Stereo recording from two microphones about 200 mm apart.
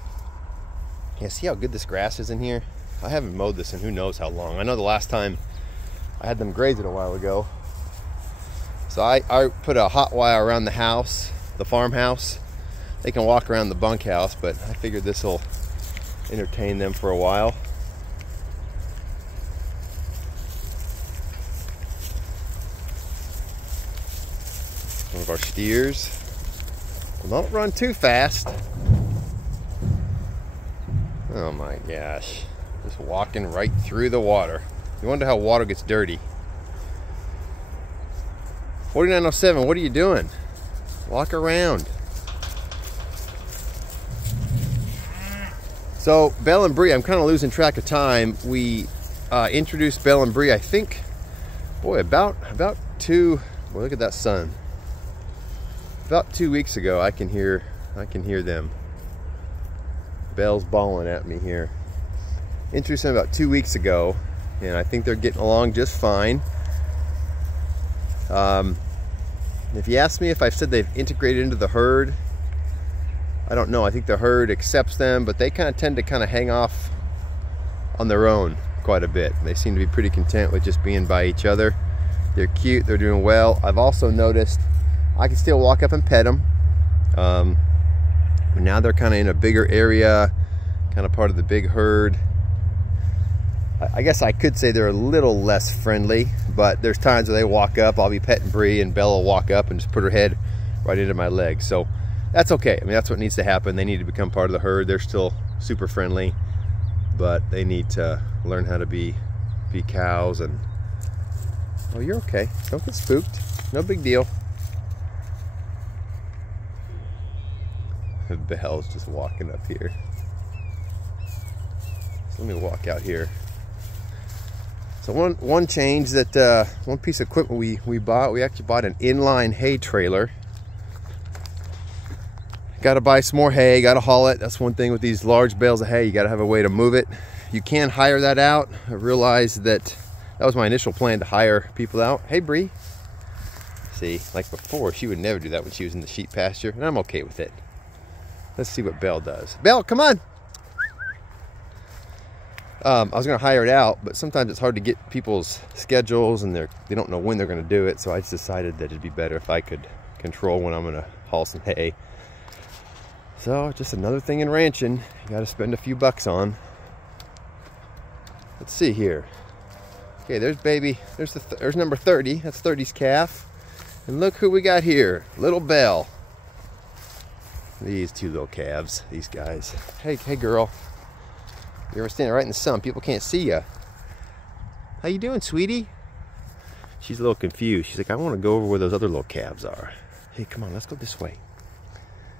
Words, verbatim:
Yeah, see how good this grass is in here? I haven't mowed this in who knows how long. I know the last time I had them graze it a while ago. So I, I put a hot wire around the house, the farmhouse. They can walk around the bunkhouse, but I figured this will entertain them for a while. One of our steers. Well, don't run too fast. Oh my gosh. Just walking right through the water. You wonder how water gets dirty. forty-nine oh seven, what are you doing? Walk around. So, Belle and Brie, I'm kind of losing track of time. We uh, introduced Belle and Brie, I think, boy, about, about two, boy, look at that sun. About two weeks ago, I can hear, I can hear them. Belle's bawling at me here. Introduced them about two weeks ago, and I think they're getting along just fine. Um, if you ask me if I've said they've integrated into the herd, I don't know. I think the herd accepts them, but they kind of tend to kind of hang off on their own quite a bit. They seem to be pretty content with just being by each other. They're cute, they're doing well. I've also noticed I can still walk up and pet them. Um, now they're kind of in a bigger area, kind of part of the big herd. I guess I could say they're a little less friendly, but there's times where they walk up, I'll be petting Brie, and Belle will walk up and just put her head right into my leg. So that's okay. I mean, that's what needs to happen. They need to become part of the herd. They're still super friendly, but they need to learn how to be be cows. And oh, you're okay. Don't get spooked. No big deal. Belle's just walking up here. So let me walk out here. So one one change that uh, one piece of equipment we we bought. We actually bought an inline hay trailer. Got to buy some more hay. Got to haul it. That's one thing with these large bales of hay. You got to have a way to move it. You can hire that out. I realized that that was my initial plan, to hire people out. Hey, Brie. See, like before, she would never do that when she was in the sheep pasture, and I'm okay with it. Let's see what Belle does. Belle, come on. Um, I was going to hire it out, but sometimes it's hard to get people's schedules, and they're they don't know when they're going to do it. So I just decided that it'd be better if I could control when I'm going to haul some hay. So just another thing in ranching, you got to spend a few bucks on. Let's see here. Okay, there's baby. There's the th there's number thirty. That's thirty's calf. And look who we got here, little Belle. These two little calves, these guys. Hey, hey, girl. You're standing right in the sun. People can't see you. How you doing, sweetie? She's a little confused. She's like, I want to go over where those other little calves are. Hey, come on, let's go this way.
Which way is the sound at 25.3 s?
Centre (ahead or behind).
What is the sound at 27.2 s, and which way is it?
Speech, 10° left (ahead or behind).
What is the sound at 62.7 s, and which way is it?
Speech, 20° left (ahead or behind).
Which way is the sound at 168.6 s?
5° left (ahead or behind).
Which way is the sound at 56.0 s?
5° left (ahead or behind).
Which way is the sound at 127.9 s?
Centre (ahead or behind).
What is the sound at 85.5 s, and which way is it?
Speech, 15° right (ahead or behind).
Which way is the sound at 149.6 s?
10° left (ahead or behind).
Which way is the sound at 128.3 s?
5° left (ahead or behind).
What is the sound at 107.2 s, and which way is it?
Speech, centre (ahead or behind).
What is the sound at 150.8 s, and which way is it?
Fowl, centre (ahead or behind).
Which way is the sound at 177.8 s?
5° left (ahead or behind).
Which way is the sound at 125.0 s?
10° left (ahead or behind).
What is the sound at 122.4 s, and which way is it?
Speech, 5° left (ahead or behind).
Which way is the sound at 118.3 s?
5° left (ahead or behind).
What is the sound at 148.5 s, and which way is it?
Speech, centre (ahead or behind).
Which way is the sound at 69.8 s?
10° left (ahead or behind).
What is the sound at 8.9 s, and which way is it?
Speech, centre (ahead or behind).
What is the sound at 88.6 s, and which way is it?
Speech, centre (ahead or behind).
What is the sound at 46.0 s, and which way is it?
Speech, 10° right (ahead or behind).